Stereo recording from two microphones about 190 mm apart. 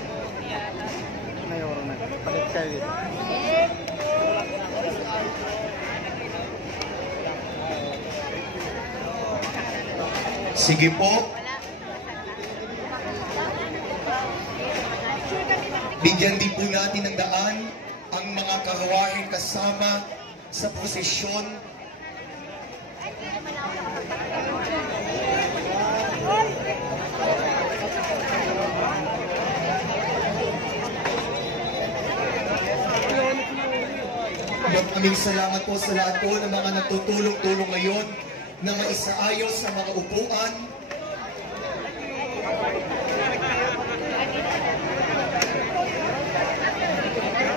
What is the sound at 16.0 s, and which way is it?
Speech, 50° right (ahead or behind).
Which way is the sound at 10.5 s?
65° right (ahead or behind).